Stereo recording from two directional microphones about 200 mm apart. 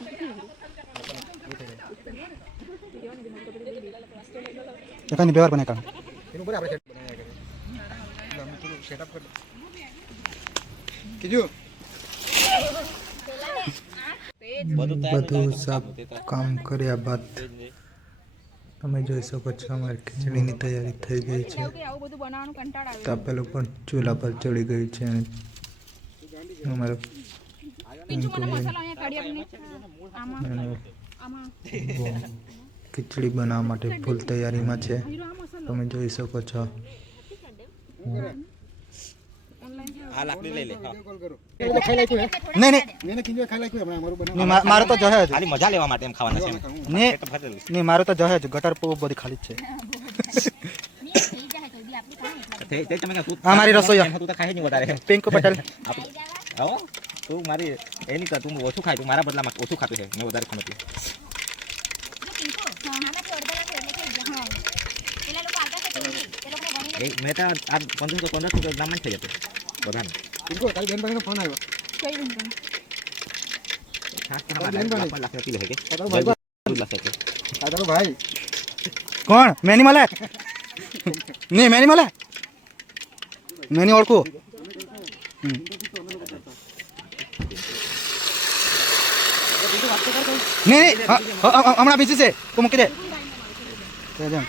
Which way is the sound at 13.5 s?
5° left (ahead or behind).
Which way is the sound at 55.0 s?
5° left (ahead or behind).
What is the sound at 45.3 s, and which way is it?
Speech, 35° left (ahead or behind).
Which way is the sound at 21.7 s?
35° left (ahead or behind).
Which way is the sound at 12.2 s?
30° right (ahead or behind).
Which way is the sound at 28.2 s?
30° right (ahead or behind).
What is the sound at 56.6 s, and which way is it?
Speech, 60° left (ahead or behind).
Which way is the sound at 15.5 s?
10° right (ahead or behind).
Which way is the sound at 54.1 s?
60° left (ahead or behind).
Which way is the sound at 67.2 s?
50° left (ahead or behind).